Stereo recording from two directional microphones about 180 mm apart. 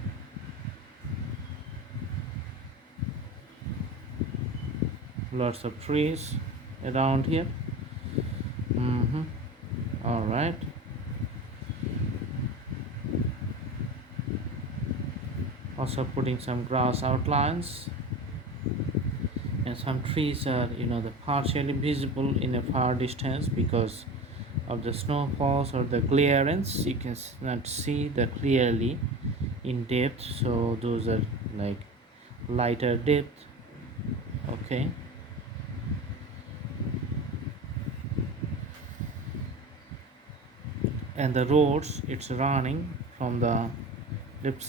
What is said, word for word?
Lots of trees around here. Mm-hmm. All right. Also putting some grass outlines, and some trees are, you know, the partially visible in a far distance because of the snowfalls or the clearance. You can not see that clearly in depth, so those are like lighter depth. Okay. And the roads, it's running from the left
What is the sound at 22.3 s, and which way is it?
Speech, 35° right (ahead or behind).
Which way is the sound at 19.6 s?
30° right (ahead or behind).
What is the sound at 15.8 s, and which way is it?
Speech, 35° right (ahead or behind).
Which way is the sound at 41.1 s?
40° right (ahead or behind).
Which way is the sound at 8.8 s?
35° right (ahead or behind).